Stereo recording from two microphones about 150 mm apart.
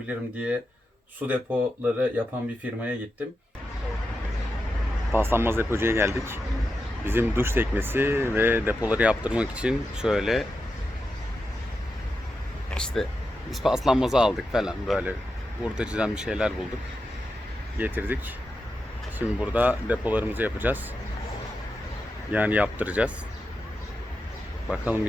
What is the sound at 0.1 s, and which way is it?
Speech, 10° right (ahead or behind).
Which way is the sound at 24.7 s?
10° right (ahead or behind).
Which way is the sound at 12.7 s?
Centre (ahead or behind).